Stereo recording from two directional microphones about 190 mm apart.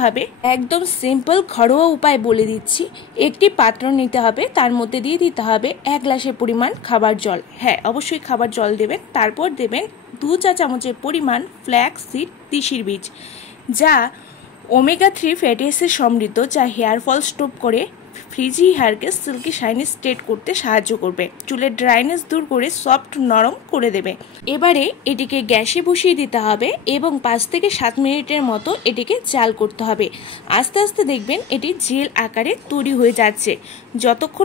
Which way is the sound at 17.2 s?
40° left (ahead or behind).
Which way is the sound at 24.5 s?
30° left (ahead or behind).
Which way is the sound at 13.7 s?
50° left (ahead or behind).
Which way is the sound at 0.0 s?
35° left (ahead or behind).